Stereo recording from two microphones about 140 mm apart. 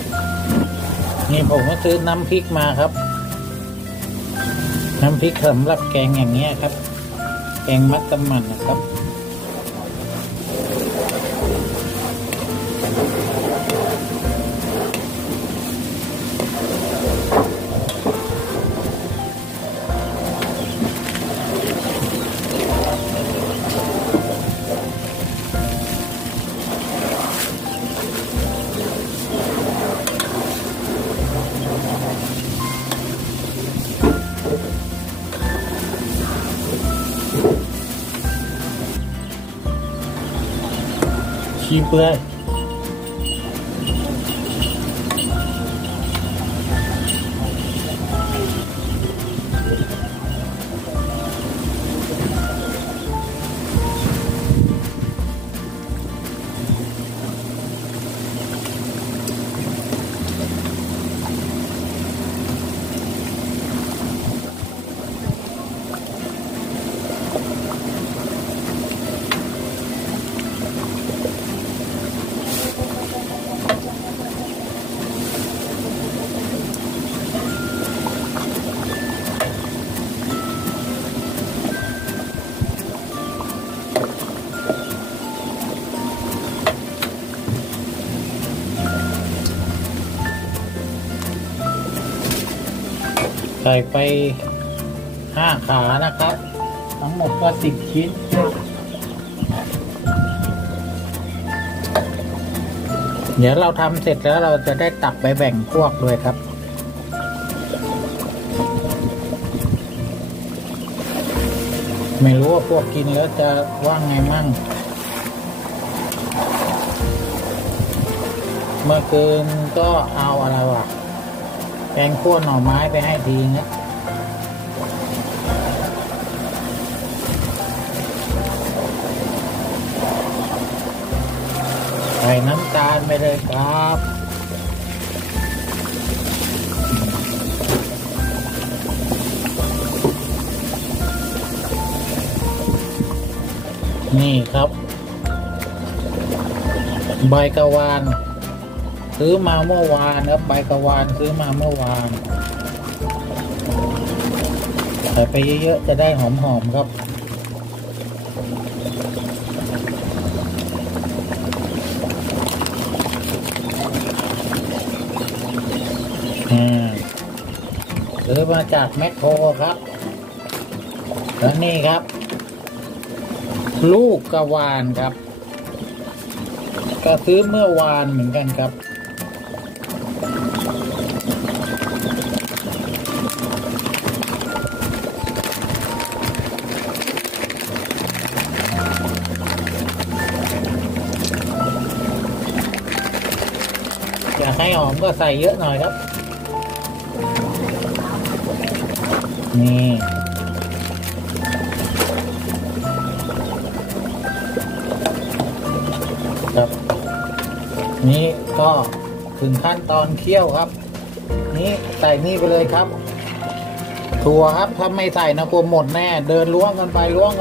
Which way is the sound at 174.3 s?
40° left (ahead or behind).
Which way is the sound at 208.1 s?
50° left (ahead or behind).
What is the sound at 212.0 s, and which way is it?
Speech, 65° left (ahead or behind).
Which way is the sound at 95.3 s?
55° left (ahead or behind).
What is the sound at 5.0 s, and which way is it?
Speech, 40° left (ahead or behind).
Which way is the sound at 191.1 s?
5° right (ahead or behind).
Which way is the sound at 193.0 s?
90° left.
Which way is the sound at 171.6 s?
65° left (ahead or behind).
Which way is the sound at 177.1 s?
75° left (ahead or behind).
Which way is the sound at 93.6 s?
65° left (ahead or behind).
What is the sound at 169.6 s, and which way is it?
Speech, 70° left (ahead or behind).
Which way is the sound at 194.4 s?
55° left (ahead or behind).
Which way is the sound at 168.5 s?
85° left.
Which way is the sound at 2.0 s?
40° left (ahead or behind).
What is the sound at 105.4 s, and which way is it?
Speech, 20° left (ahead or behind).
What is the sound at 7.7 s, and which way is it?
Speech, 60° left (ahead or behind).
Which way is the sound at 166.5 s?
70° left (ahead or behind).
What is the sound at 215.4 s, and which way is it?
Speech, 35° left (ahead or behind).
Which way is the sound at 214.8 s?
Centre (ahead or behind).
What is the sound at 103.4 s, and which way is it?
Speech, 40° left (ahead or behind).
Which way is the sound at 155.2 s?
65° left (ahead or behind).